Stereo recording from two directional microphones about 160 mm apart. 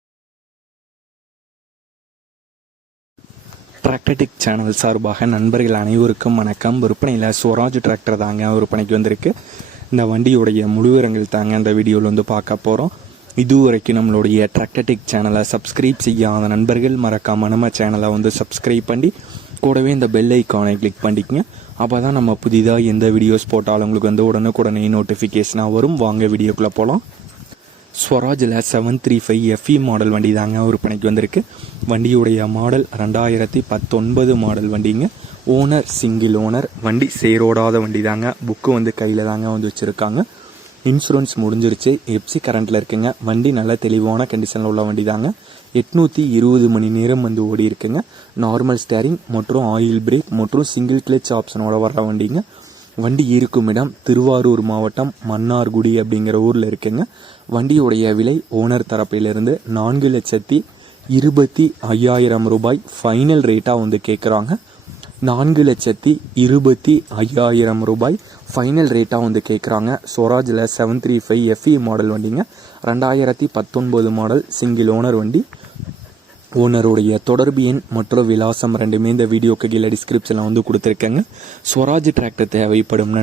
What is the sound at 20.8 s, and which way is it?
Speech, 50° right (ahead or behind).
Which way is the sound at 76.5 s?
30° right (ahead or behind).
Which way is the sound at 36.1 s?
25° right (ahead or behind).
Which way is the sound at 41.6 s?
35° right (ahead or behind).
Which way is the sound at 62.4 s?
30° right (ahead or behind).